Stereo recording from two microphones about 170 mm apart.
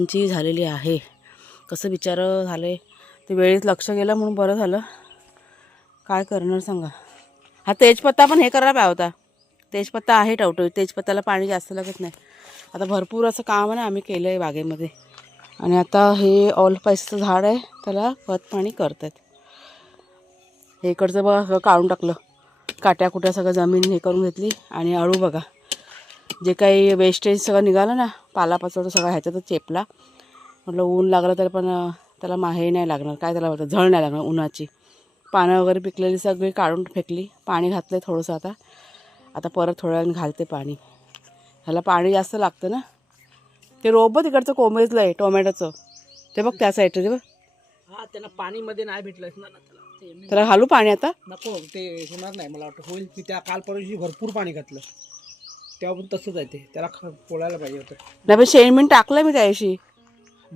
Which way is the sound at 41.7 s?
Centre (ahead or behind).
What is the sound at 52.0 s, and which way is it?
Speech, 45° right (ahead or behind).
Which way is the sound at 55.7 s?
80° right.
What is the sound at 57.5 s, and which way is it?
Speech, 40° right (ahead or behind).